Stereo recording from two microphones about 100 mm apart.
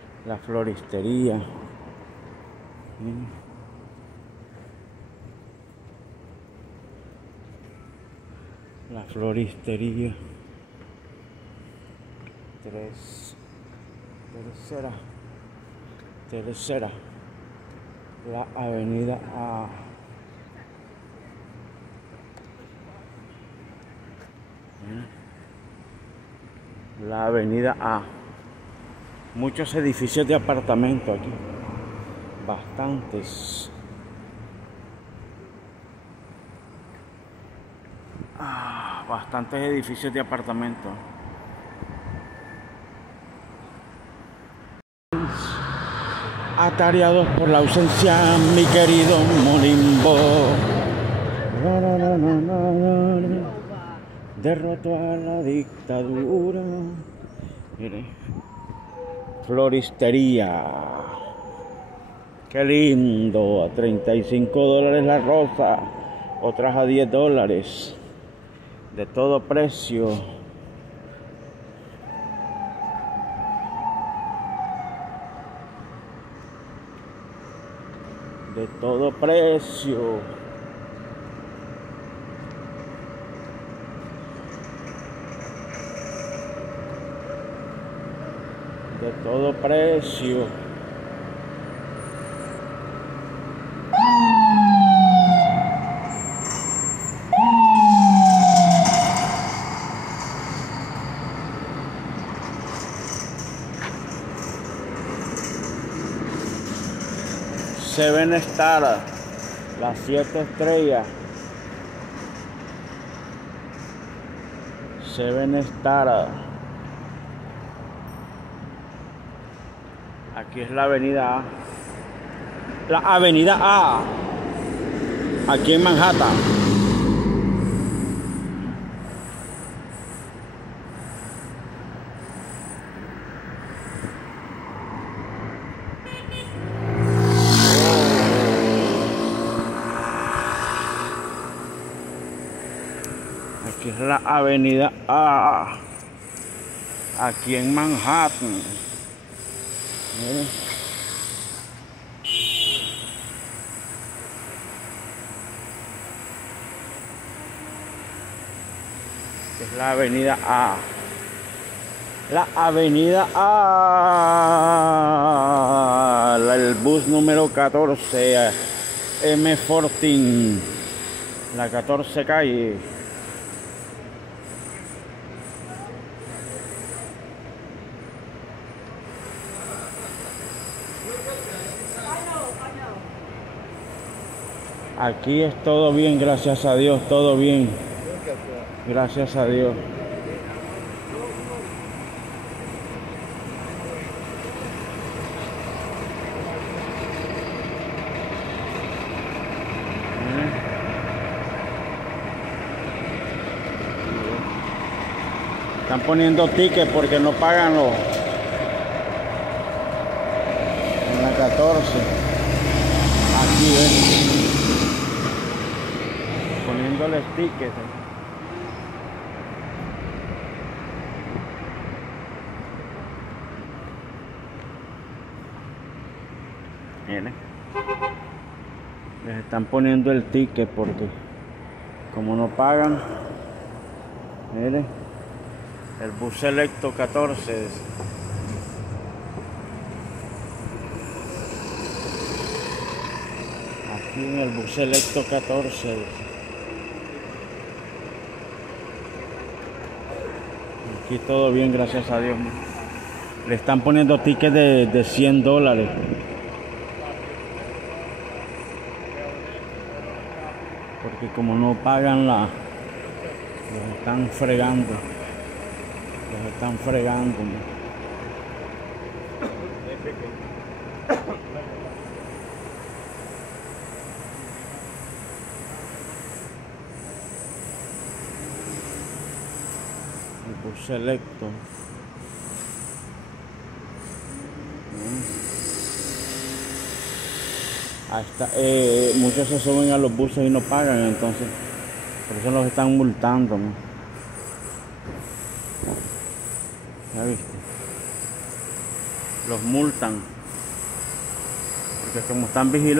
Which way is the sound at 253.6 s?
75° right (ahead or behind).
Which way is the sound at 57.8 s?
25° right (ahead or behind).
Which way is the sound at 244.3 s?
80° right.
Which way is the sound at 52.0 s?
45° right (ahead or behind).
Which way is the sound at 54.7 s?
90° right.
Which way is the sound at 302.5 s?
25° right (ahead or behind).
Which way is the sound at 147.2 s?
10° right (ahead or behind).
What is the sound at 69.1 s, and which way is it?
A man's voice, 30° right (ahead or behind).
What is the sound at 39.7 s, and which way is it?
Speech, 20° left (ahead or behind).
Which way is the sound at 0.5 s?
30° right (ahead or behind).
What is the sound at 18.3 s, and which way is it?
Speech, 90° right.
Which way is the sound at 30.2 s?
75° right (ahead or behind).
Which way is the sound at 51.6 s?
65° right (ahead or behind).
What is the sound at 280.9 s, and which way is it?
Speech, 80° right.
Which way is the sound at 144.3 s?
55° right (ahead or behind).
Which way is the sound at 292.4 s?
60° right (ahead or behind).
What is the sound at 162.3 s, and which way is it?
Speech, 30° right (ahead or behind).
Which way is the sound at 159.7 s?
Centre (ahead or behind).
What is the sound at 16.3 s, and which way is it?
Speech, 90° right.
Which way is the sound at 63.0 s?
70° right (ahead or behind).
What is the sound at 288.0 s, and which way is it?
Speech, 50° right (ahead or behind).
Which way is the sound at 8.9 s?
90° right.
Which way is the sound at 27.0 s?
40° right (ahead or behind).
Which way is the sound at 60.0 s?
90° right.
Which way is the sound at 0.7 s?
40° right (ahead or behind).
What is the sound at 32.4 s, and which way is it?
Speech, 70° right (ahead or behind).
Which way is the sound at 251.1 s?
90° right.